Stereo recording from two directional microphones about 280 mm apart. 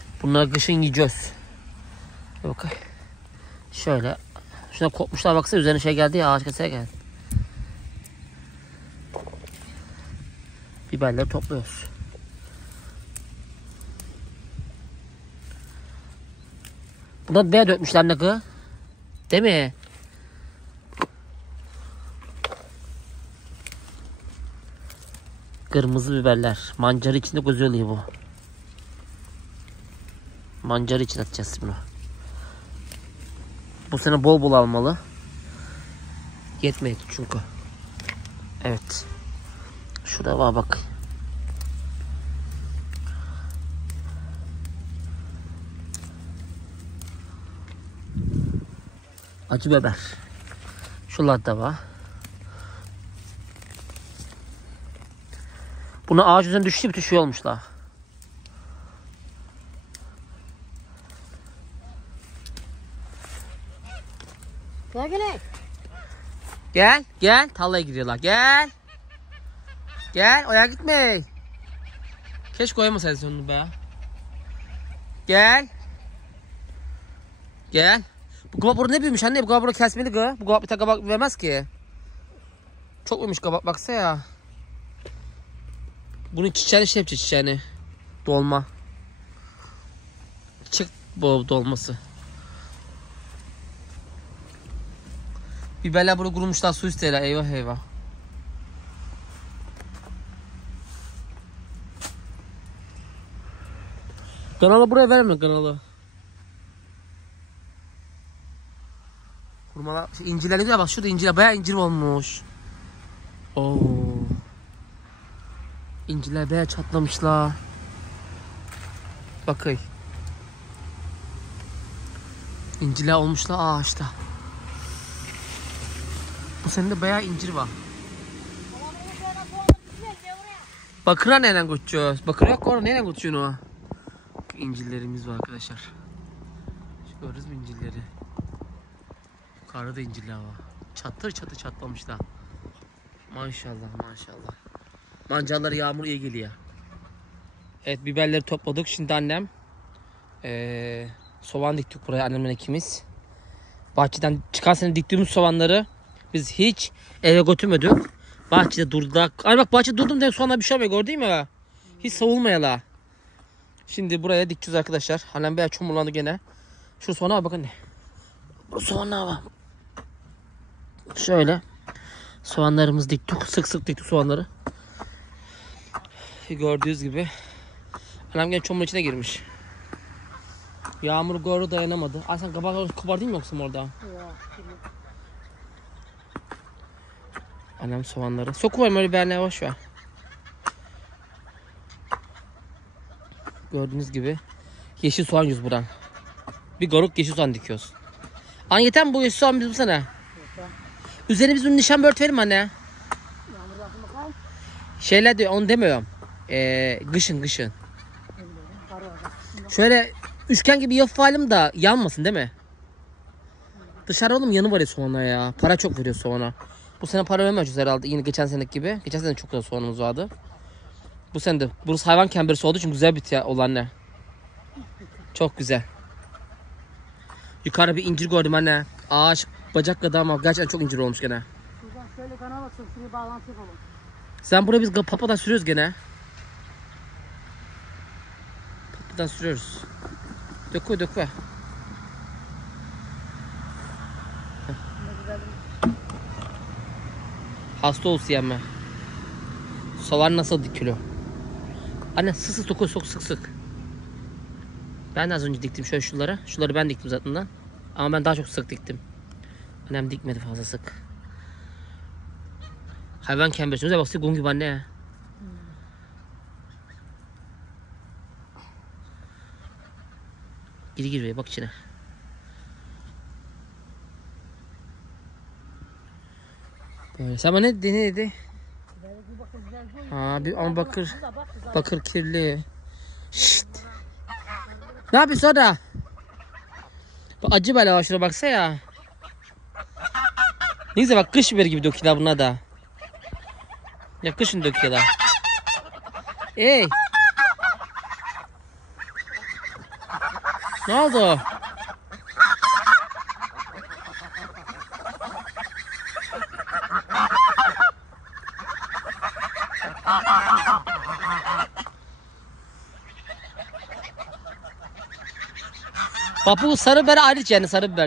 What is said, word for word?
Bunları kışın yiyeceğiz. Bakın. Şöyle. Şuna kopmuşlar, baksana üzerine şey geldi ya, ağaç keseye geldi. Biberleri topluyoruz. Buna neye dökmüşler ne kız? Değil mi? Kırmızı biberler. Mancarı içinde güzel oluyor bu. Mancarı için atacağız bunu. Bu sene bol bol almalı. Yetmedi çünkü. Evet. Şurada var bak. Acı biber. Şuralarda da var. Buna ağaç üzerine düştü, bir şey olmuşlar. Gel gel. Gel gel. Tarlaya gidiyorlar. Gel. Gel. Oraya gitme. Keşke koyamasaydın onu be. Gel. Gel. Bu kabak burada ne büyümüş anne? Bu kabak burada kesmedi ki. Bu kabak bir tane kabak vermez ki. Çok büyümüş kabak, baksa ya. Bunun çiçeğini şey yapacak, çiçeğini. Dolma. Çiçek bu dolması. Biberler burada kurumuşlar, su isterler. Eyvah eyvah. Kanalı buraya verme, kanalı. Kurmalar, incirler ne güzel, bak şurada incirler, bayağı incir olmuş. Oo. İncirler bayağı çatlamışlar. Bakın. İncirler olmuşlar ağaçta. Bu sene de bayağı incir var. Bakıra nereden götürüyoruz? Bakıra yok orada, nereden götürüyorsun o? İncirlerimiz var arkadaşlar. Görürüz mü incirleri? Yukarıda da incirler var. Çatır çatır çatlamışlar. Maşallah maşallah. Mancarları yağmur iyi geliyor. Evet, biberleri topladık. Şimdi annem ee, soğan diktik buraya, annemle ikimiz. Bahçeden çıkan sene diktiğimiz soğanları biz hiç eve götürmedik. Bahçede durduk. Ay bak, bahçede durdum dedim, soğanlar bir şey olmuyor, gördün mü? Hiç savulmayala. Şimdi buraya dikeceğiz arkadaşlar. Halen bir çumurlandı gene. Şu soğana bakın. Bu soğana var. Şöyle. Soğanlarımızı diktik. Sık sık diktik soğanları. Gördüğünüz gibi. Halen gene çumun içine girmiş. Yağmur gördü, dayanamadı. Ay sen kabak kovar değil mi yoksa orada? Annem soğanları. Sokuver öyle biberine, boş ver. Gördüğünüz gibi yeşil soğan yüz buran. Bir goruk yeşil soğan dikiyoruz. Anne yeter mi bu yeşil soğan biz bu sene? Üzerine biz nişan örtüvelim mi anne? Şeyler diyor, onu demiyorum. Ee, kışın kışın. Şöyle üçgen gibi yapalım da yanmasın değil mi? Dışarı oğlum yanı var ya soğana ya. Para çok veriyor soğana. Bu sene para vermeyeceğiz herhalde. Yine geçen seneki gibi. Geçen sene çok güzel soğanımız vardı. Bu sene de burası hayvan kemberisi olduğu için güzel bit ya olan ne? Çok güzel. Yukarıda bir incir gördüm anne. Ağaç bacak kadar ama gerçekten çok incir olmuş gene. Şuradan şöyle kanal açalım, şuraya bağlantı yapalım. Sen buraya biz papadan sürüyoruz gene. Papadan sürüyoruz. Dökü dökü. Hasta olsun yemme. Soğan nasıl dikiliyor? Anne sık sık dokun, sok sık sık. Ben de az önce diktim şöyle şunları. Şunları ben diktim zaten. Ama ben daha çok sık diktim. Annem dikmedi fazla sık. Hayvan kemberisi. Güzel baksana gun gibi anne. Gir gir bak içine. Böyle. Sen bana ne dedi? Ne dedi? Ha, bir ama bakır bakır kirli. Şşt. Ne yapıyorsun orada? Acı böyle var, şuna baksa ya. Ne güzel bak, kış biberi gibi döküyorlar bunlar da. Ya kışın döküyorlar. Ey. Ne oldu? Papu sarı biber ayrıca yani sarı biber.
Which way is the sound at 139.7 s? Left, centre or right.
Centre.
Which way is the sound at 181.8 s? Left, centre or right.
Centre.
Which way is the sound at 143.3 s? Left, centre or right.
Centre.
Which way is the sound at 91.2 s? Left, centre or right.
Centre.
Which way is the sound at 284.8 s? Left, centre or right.
Centre.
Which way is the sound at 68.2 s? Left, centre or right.
Centre.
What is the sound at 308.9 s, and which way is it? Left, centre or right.
Goose, centre.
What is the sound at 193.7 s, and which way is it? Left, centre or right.
Speech, centre.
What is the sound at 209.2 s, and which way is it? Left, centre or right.
Speech, centre.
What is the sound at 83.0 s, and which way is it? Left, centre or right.
Speech, centre.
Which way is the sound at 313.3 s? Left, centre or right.
Right.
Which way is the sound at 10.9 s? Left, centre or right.
Centre.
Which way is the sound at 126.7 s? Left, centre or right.
Centre.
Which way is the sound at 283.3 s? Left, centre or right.
Centre.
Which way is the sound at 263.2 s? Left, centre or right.
Centre.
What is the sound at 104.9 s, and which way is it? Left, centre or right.
A man's voice, centre.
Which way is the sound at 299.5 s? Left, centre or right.
Centre.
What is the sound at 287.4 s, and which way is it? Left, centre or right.
Speech, centre.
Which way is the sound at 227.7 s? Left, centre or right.
Centre.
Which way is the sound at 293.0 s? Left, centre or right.
Right.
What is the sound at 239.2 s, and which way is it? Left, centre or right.
Speech, centre.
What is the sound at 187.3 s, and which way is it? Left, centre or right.
Speech, centre.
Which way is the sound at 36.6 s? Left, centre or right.
Centre.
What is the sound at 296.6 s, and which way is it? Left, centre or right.
Fowl, centre.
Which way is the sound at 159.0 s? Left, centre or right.
Centre.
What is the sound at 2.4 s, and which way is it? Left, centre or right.
Speech, centre.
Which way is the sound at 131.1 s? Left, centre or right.
Centre.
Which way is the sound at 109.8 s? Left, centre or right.
Centre.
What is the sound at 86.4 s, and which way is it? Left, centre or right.
A man's voice, centre.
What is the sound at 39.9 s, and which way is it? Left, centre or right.
Speech, centre.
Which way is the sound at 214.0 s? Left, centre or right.
Centre.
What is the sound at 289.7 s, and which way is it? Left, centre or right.
Goose, right.